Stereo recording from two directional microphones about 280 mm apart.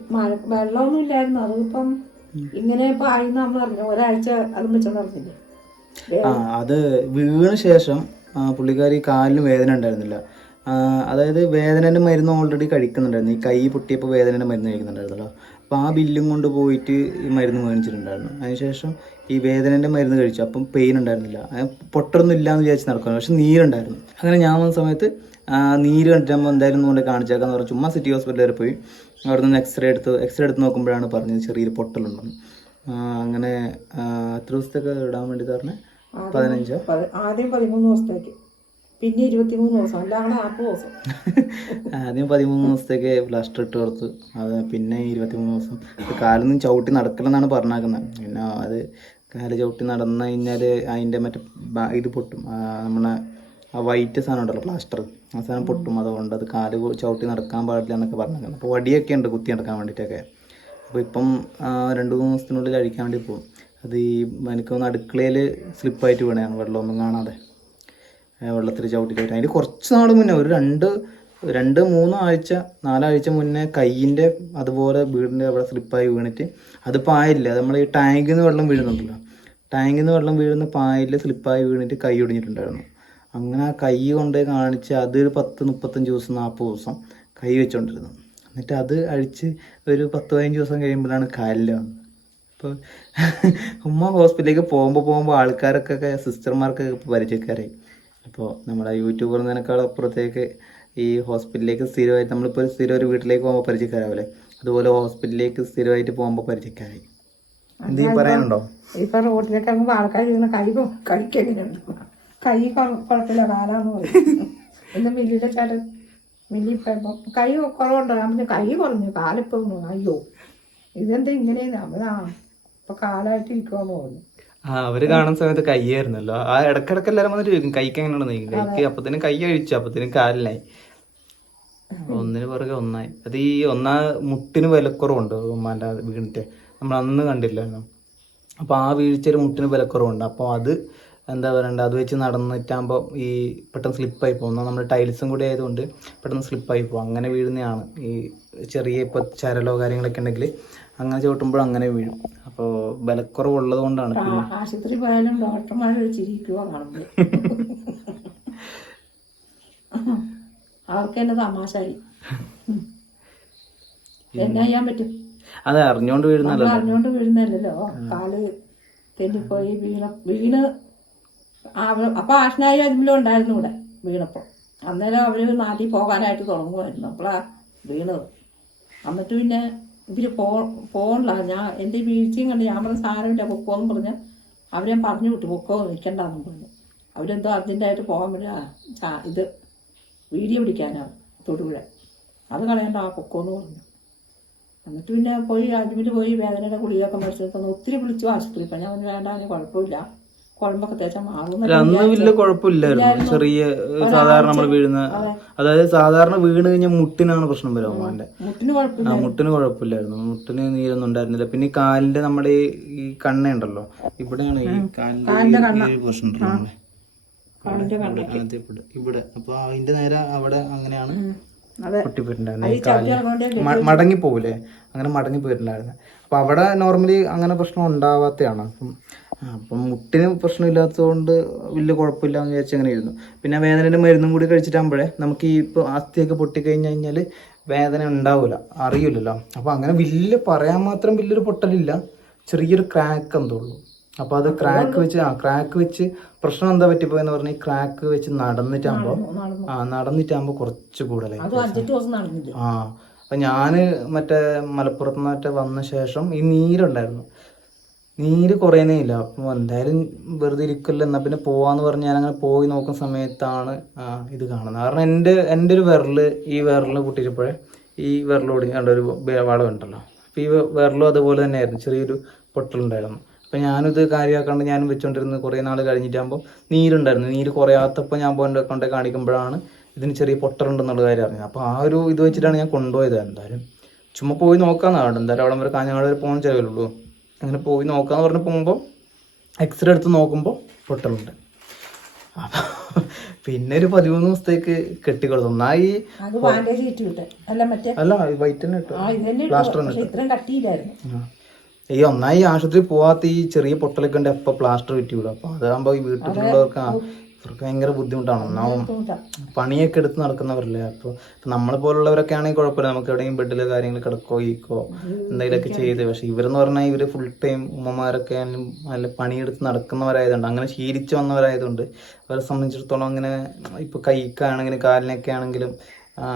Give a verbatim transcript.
മഴ വെള്ളമൊന്നും ഇല്ലായിരുന്നു. അതിപ്പം ഇങ്ങനെ പായുന്ന പറഞ്ഞു ഒരാഴ്ച അത് വെച്ചോണ്ട് നടന്നില്ലേ. അത് വീണ ശേഷം പുള്ളിക്കാരി കാലിന് വേദന ഉണ്ടായിരുന്നില്ല. അതായത് വേദനേൻ്റെ മരുന്ന് ഓൾറെഡി കഴിക്കുന്നുണ്ടായിരുന്നു. ഈ കൈ പൊട്ടിയപ്പോൾ വേദനേൻ്റെ മരുന്ന് കഴിക്കുന്നുണ്ടായിരുന്നല്ലോ. അപ്പോൾ ആ ബില്ലും കൊണ്ട് പോയിട്ട് ഈ മരുന്ന് മേടിച്ചിട്ടുണ്ടായിരുന്നു. അതിനുശേഷം ഈ വേദനേൻ്റെ മരുന്ന് കഴിച്ചു. അപ്പം പെയിൻ ഉണ്ടായിരുന്നില്ല. പൊട്ടൊന്നും ഇല്ലയെന്ന് വിചാരിച്ച് നടക്കുന്നു. പക്ഷെ നീരുണ്ടായിരുന്നു. അങ്ങനെ ഞാൻ വന്ന സമയത്ത് നീര് കണ്ടിട്ടാകുമ്പോൾ എന്തായാലും കൊണ്ട് കാണിച്ചേക്കാന്ന് പറഞ്ഞു. ചുമ്മാ സിറ്റി ഹോസ്പിറ്റലിൽ വരെ പോയി. അവിടെ നിന്ന് എക്സ്റേ എടുത്ത് എക്സ്റേ എടുത്ത് നോക്കുമ്പോഴാണ് പറഞ്ഞത് ചെറിയൊരു പൊട്ടലുണ്ടെന്ന്. അങ്ങനെ എത്ര ദിവസത്തേക്ക് ഇടാൻ വേണ്ടി പറഞ്ഞത്? പതിനഞ്ചോ ആദ്യം പതിമൂന്ന് ദിവസത്തേക്ക്, പിന്നെ ഇരുപത്തിമൂന്ന് ദിവസം, അല്ലാതെ നാൽപ്പത് ദിവസം. ആദ്യം പതിമൂന്ന് ദിവസത്തേക്ക് പ്ലാസ്റ്റർ ഇട്ട് കൊടുത്ത്, അത് പിന്നെ ഇരുപത്തിമൂന്ന് ദിവസം. കാലൊന്നും ചവിട്ടി നടക്കില്ലെന്നാണ് പറഞ്ഞേക്കുന്നത്. പിന്നെ അത് കാല് ചവിട്ടി നടന്നു കഴിഞ്ഞാൽ അതിൻ്റെ മറ്റേ ഇത് പൊട്ടും. നമ്മളെ ആ വൈറ്റ് സാധനം ഉണ്ടല്ലോ പ്ലാസ്റ്റർ, ആ സാധനം പൊട്ടും. അതുകൊണ്ട് അത് കാല് ചവിട്ടി നടക്കാൻ പാടില്ല എന്നൊക്കെ പറഞ്ഞേക്കുന്നത്. അപ്പോൾ വടിയൊക്കെ ഉണ്ട് കുത്തി നടക്കാൻ വേണ്ടിയിട്ടൊക്കെ. അപ്പോൾ ഇപ്പം രണ്ട് മൂന്ന് ദിവസത്തിനുള്ളിൽ കഴിക്കാൻ വേണ്ടി പോകും. അത് ഈ എനിക്കൊന്ന് അടുക്കളയിൽ സ്ലിപ്പായിട്ട് വീണതാണ്, വെള്ളമൊന്നും കാണാതെ വെള്ളത്തിൽ ചവിട്ടിയിട്ട്. അതിന് കുറച്ച് നാൾ മുന്നേ ഒരു രണ്ട് രണ്ട് മൂന്ന് ആഴ്ച നാലാഴ്ച മുന്നേ കയ്യിൻ്റെ അതുപോലെ വീടിൻ്റെ അവിടെ സ്ലിപ്പായി വീണിട്ട് അത് പായില്ല. നമ്മൾ ഈ ടാങ്കിൽ നിന്ന് വെള്ളം വീഴുന്നുണ്ടല്ലോ, ടാങ്കിൽ നിന്ന് വെള്ളം വീഴുന്ന പായിൽ സ്ലിപ്പായി വീണിട്ട് കൈ ഒടിഞ്ഞിട്ടുണ്ടായിരുന്നു. അങ്ങനെ ആ കൈ കൊണ്ടേ കാണിച്ച് അതൊരു പത്ത് മുപ്പത്തഞ്ച് ദിവസം നാൽപ്പത് ദിവസം കൈ വെച്ചുകൊണ്ടിരുന്നു. എന്നിട്ട് അത് അഴിച്ച് ഒരു പത്ത് പതിനഞ്ച് ദിവസം കഴിയുമ്പോഴാണ് കാലിൽ വന്നത്. അപ്പോൾ ഉമ്മ ഹോസ്പിറ്റലിലേക്ക് പോകുമ്പോൾ പോകുമ്പോൾ ആൾക്കാരൊക്കെ സിസ്റ്റർമാർക്കൊക്കെ പരിചയക്കാരായി. അപ്പോൾ നമ്മുടെ യൂട്യൂബർ എന്നതിനേക്കാൾ അപ്പുറത്തേക്ക് ഈ ഹോസ്പിറ്റലിലേക്ക് സ്ഥിരമായിട്ട് നമ്മളിപ്പോൾ സ്ഥിരം ഒരു വീട്ടിലേക്ക് പോകുമ്പോൾ പരിചയക്കാരാവില്ലേ, അതുപോലെ ഹോസ്പിറ്റലിലേക്ക് സ്ഥിരമായിട്ട് പോകുമ്പോൾ പരിചയക്കാരായി. എന്തെങ്കിലും പറയാനുണ്ടോ? ഇപ്പം റോഡിലേക്ക് ഇറങ്ങുമ്പോൾ ആൾക്കാർ കൈ കഴിക്കുന്നുണ്ട്, കൈ കുഴപ്പമില്ല കാലാന്ന് പറയും. എന്താ മില്ലിയുടെ ചേട്ടൻ മില്ലി പോയപ്പോൾ കൈ കുറവുണ്ടോ? ഞാൻ കൈ കുറഞ്ഞു, കാലിപ്പോൾ അയ്യോ ഇതെന്താ ഇങ്ങനെ ആ ഇപ്പൊ കാലായിട്ട് ഇരിക്കുവാന്ന് പറഞ്ഞു. ആ അവര് കാണുന്ന സമയത്ത് കൈയായിരുന്നല്ലോ. ആ ഇടക്കിടക്ക് എല്ലാരും വന്നിട്ട് ചോദിക്കും കൈക്ക് എങ്ങനെയാണ് കൈക്ക്. അപ്പത്തേനും കൈ കഴിച്ചു, അപ്പത്തേനും കാലിനായി. ഒന്നിന് പുറകെ ഒന്നായി. അത് ഈ ഒന്നാ മുട്ടിന് വിലക്കുറവുണ്ട് ഉമ്മാൻ്റെ വീണിട്ട്, നമ്മൾ അന്ന് കണ്ടില്ലായിരുന്നു. അപ്പൊ ആ വീഴ്ചയിൽ മുട്ടിന് വിലക്കുറവുണ്ട്. അപ്പോൾ അത് എന്താ പറയണ്ട, അത് വെച്ച് നടന്നിട്ടാകുമ്പോൾ ഈ പെട്ടെന്ന് സ്ലിപ്പായി പോകുന്ന നമ്മൾ ടൈൽസും കൂടി ആയതുകൊണ്ട് പെട്ടെന്ന് സ്ലിപ്പായി പോകും. അങ്ങനെ വീഴുന്നതാണ്. ഈ ചെറിയ ഇപ്പോൾ ചരലോ കാര്യങ്ങളൊക്കെ ഉണ്ടെങ്കിൽ അങ്ങനെ ചവിട്ടുമ്പോൾ അങ്ങനെ വീഴും. അപ്പോൾ ബലക്കുറവുള്ളത് കൊണ്ടാണ്. ആശുപത്രി പോയാലും ഡോക്ടർമാർ അവർക്ക് തന്നെ തമാശായി. എന്നാ ചെയ്യാൻ പറ്റും? അത് അറിഞ്ഞോണ്ട് വീഴുന്നല്ലോ, അറിഞ്ഞോണ്ട് വീഴുന്നല്ലോ. കാല് തെന്നിപ്പോയി വീണ വീണ് അപ്പോൾ ആഷ്നായി അതിലും ഉണ്ടായിരുന്നു ഇവിടെ വീണപ്പോൾ. അന്നേരം അവർ നാട്ടിൽ പോകാനായിട്ട് തുടങ്ങുമായിരുന്നു. അപ്പോഴാണ് വീണത്. എന്നിട്ട് പിന്നെ ഇവർ പോ പോകണില്ല. ഞാൻ എൻ്റെ വീഴ്ചയും കണ്ട് ഞാൻ പറഞ്ഞ സാരമില്ല പൊക്കോന്ന് പറഞ്ഞ് അവരെ പറഞ്ഞു വിട്ടു. പൊക്കോ നിൽക്കണ്ടെന്ന് പറഞ്ഞു. അവരെന്തോ അർജൻറ്റായിട്ട് പോകാൻ വേണ്ടി ഇത് വീഡിയോ പിടിക്കാനാണ് തൊടുപുഴ. അത് കളയണ്ട ആ പൊക്കോന്ന് പറഞ്ഞു. എന്നിട്ട് പിന്നെ പോയി അഡ്മിറ്റ് പോയി വേദനയുടെ ഗുളികയൊക്കെ മരിച്ചെടുക്കുന്നു. ഒത്തിരി വിളിച്ചു ആശുപത്രി. ഇപ്പം ഞാൻ ഒന്ന് വേണ്ട അതിന് കുഴപ്പമില്ല, കുഴമ്പൊക്കെ തേച്ചാൽ മാറും. അന്ന് വലിയ കുഴപ്പമില്ലായിരുന്നു. ചെറിയ സാധാരണ നമ്മൾ വീഴുന്ന, അതായത് സാധാരണ വീണ് കഴിഞ്ഞാൽ മുട്ടിനാണ് പ്രശ്നം വരും. അമ്മാന്റെ ആ മുട്ടിന് കുഴപ്പമില്ലായിരുന്നു. മുട്ടിന് നീരൊന്നും ഉണ്ടായിരുന്നില്ല. പിന്നെ ഈ കാലിന്റെ നമ്മുടെ ഈ കണ്ണയുണ്ടല്ലോ, ഇവിടെയാണ് ഈ കാലിന്റെ പ്രശ്നം ഇവിടെ. അപ്പൊ അതിന്റെ നേരെ അവിടെ അങ്ങനെയാണ് പൊട്ടിപ്പോയിട്ടുണ്ടായിരുന്നു. മടങ്ങി പോകൂലേ, അങ്ങനെ മടങ്ങി പോയിട്ടുണ്ടായിരുന്നു. അപ്പൊ അവിടെ നോർമലി അങ്ങനെ പ്രശ്നം ഉണ്ടാവാത്തതാണ്. അപ്പം അപ്പം മുട്ടിന് പ്രശ്നമില്ലാത്തതുകൊണ്ട് വലിയ കുഴപ്പമില്ല എന്ന് വിചാരിച്ച് അങ്ങനെ ഇരുന്നു. പിന്നെ വേദനയുടെ മരുന്നും കൂടി കഴിച്ചിട്ടാകുമ്പോഴേ നമുക്ക് ഈ ഇപ്പോൾ അസ്ഥിയൊക്കെ പൊട്ടിക്കഴിഞ്ഞ് കഴിഞ്ഞാൽ വേദന ഉണ്ടാവില്ല, അറിയില്ലല്ലോ. അപ്പോൾ അങ്ങനെ വലിയ പറയാൻ മാത്രം വലിയൊരു പൊട്ടലില്ല, ചെറിയൊരു ക്രാക്ക് എന്തോ ഉള്ളൂ. അപ്പോൾ അത് ക്രാക്ക് വെച്ച് ആ ക്രാക്ക് വെച്ച് പ്രശ്നം എന്താ പറ്റിപ്പോയെന്ന് പറഞ്ഞാൽ ഈ ക്രാക്ക് വെച്ച് നടന്നിട്ടാകുമ്പോൾ ആ നടന്നിട്ടാകുമ്പോൾ കുറച്ച് കൂടുതലായി. ആ അപ്പം ഞാൻ മറ്റേ മലപ്പുറത്ത് നിന്നൊക്കെ വന്ന ശേഷം ഈ നീരുണ്ടായിരുന്നു. നീര് കുറയുന്നേ ഇല്ല. അപ്പം എന്തായാലും വെറുതെ ഇരിക്കല്ലോ, എന്നാൽ പിന്നെ പോവാന്ന് പറഞ്ഞ് ഞാനങ്ങനെ പോയി നോക്കുന്ന സമയത്താണ് ഇത് കാണുന്നത്. കാരണം എൻ്റെ എൻ്റെ ഒരു വിരല് ഈ വിരലിന് പൊട്ടിച്ചപ്പോഴേ ഈ വിരലോട് കണ്ട ഒരു വളവ് ഉണ്ടല്ലോ, അപ്പം ഈ വിരലും അതുപോലെ തന്നെ ആയിരുന്നു, ചെറിയൊരു പൊട്ടലുണ്ടായിരുന്നു. അപ്പം ഞാനിത് കാര്യമാക്കാണ്ട് ഞാനും വെച്ചുകൊണ്ടിരുന്നത് കുറേ നാൾ കഴിഞ്ഞിട്ടാകുമ്പോൾ നീരുണ്ടായിരുന്നു. നീര് കുറയാത്തപ്പോൾ ഞാൻ പോയി കൊണ്ടേ കാണിക്കുമ്പോഴാണ് ഇതിന് ചെറിയ പൊട്ടലുണ്ടെന്നുള്ള കാര്യം അറിഞ്ഞത്. അപ്പോൾ ആ ഒരു ഇത് വെച്ചിട്ടാണ് ഞാൻ കൊണ്ടുപോയത്. എന്തായാലും ചുമ്മാ പോയി നോക്കാമെന്നാണ്. എന്തായാലും അവിടെ വരെ കാഞ്ഞങ്ങാട് വരെ പോകുന്ന ചിലവുള്ളൂ. അങ്ങനെ പോയി നോക്കാന്ന് പറഞ്ഞ് പോകുമ്പോൾ എക്സ്റേ എടുത്ത് നോക്കുമ്പോൾ പൊട്ടലുണ്ട്. അപ്പം പിന്നെ ഒരു പതിമൂന്ന് ദിവസത്തേക്ക് കെട്ടിക്കൊടുത്തു. ഒന്നായി അല്ല വൈറ്റ് തന്നെ ഇട്ടു, പ്ലാസ്റ്റർ തന്നെ ഇട്ടു. ഈ ഒന്നായി ആശുപത്രി പോവാത്ത ഈ ചെറിയ പൊട്ടലൊക്കെ ഉണ്ട് എപ്പോൾ പ്ലാസ്റ്റർ വെറ്റി വിടും. അപ്പോൾ അതാകുമ്പോൾ ഈ വീട്ടിലുള്ളവർക്ക് ഇവർക്ക് ഭയങ്കര ബുദ്ധിമുട്ടാണ്. ഒന്നാവും പണിയൊക്കെ എടുത്ത് നടക്കുന്നവരല്ലേ. അപ്പോൾ നമ്മളെ പോലുള്ളവരൊക്കെ ആണെങ്കിൽ കുഴപ്പമില്ല, നമുക്ക് എവിടെയെങ്കിലും ബെഡിലോ കാര്യങ്ങൾ കിടക്കോ ഈക്കോ എന്തെങ്കിലുമൊക്കെ ചെയ്ത്. പക്ഷെ ഇവരെന്ന് പറഞ്ഞാൽ ഇവർ ഫുൾ ടൈം ഉമ്മമാരൊക്കെ നല്ല പണിയെടുത്ത് നടക്കുന്നവരായതുകൊണ്ട്, അങ്ങനെ ശീലിച്ച് വന്നവരായതുകൊണ്ട് അവരെ സംബന്ധിച്ചിടത്തോളം അങ്ങനെ ഇപ്പോൾ കൈക്കാണെങ്കിലും കാലിനൊക്കെ ആണെങ്കിലും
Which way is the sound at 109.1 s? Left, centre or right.
Centre.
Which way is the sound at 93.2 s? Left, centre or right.
Centre.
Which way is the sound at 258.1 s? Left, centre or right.
Centre.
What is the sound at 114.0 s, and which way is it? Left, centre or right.
Speech, centre.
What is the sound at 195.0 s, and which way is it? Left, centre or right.
Speech, centre.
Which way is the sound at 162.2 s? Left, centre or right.
Centre.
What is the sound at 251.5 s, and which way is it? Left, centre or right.
A woman's voice, centre.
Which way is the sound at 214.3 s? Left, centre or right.
Right.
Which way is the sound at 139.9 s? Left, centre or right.
Centre.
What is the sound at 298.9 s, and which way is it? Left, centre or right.
A woman's voice, centre.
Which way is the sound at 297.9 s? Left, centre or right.
Centre.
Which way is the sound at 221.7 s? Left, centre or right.
Centre.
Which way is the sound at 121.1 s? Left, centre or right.
Centre.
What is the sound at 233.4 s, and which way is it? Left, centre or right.
Speech, centre.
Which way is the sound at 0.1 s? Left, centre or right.
Centre.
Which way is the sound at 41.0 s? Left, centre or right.
Centre.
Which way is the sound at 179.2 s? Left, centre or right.
Centre.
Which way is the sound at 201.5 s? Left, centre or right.
Centre.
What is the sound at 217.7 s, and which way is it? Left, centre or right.
A man's voice, right.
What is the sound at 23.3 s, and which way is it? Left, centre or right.
Speech, centre.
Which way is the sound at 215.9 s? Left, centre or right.
Right.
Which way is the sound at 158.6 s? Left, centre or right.
Centre.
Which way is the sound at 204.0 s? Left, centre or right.
Centre.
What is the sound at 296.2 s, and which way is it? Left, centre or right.
A woman's voice, centre.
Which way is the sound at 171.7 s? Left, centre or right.
Centre.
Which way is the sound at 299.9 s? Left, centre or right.
Centre.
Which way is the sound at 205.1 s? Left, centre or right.
Centre.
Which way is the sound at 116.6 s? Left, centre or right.
Centre.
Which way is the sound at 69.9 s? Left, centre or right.
Centre.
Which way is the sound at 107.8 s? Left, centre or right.
Centre.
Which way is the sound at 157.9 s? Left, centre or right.
Centre.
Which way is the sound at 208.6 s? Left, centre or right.
Centre.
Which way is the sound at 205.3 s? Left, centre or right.
Centre.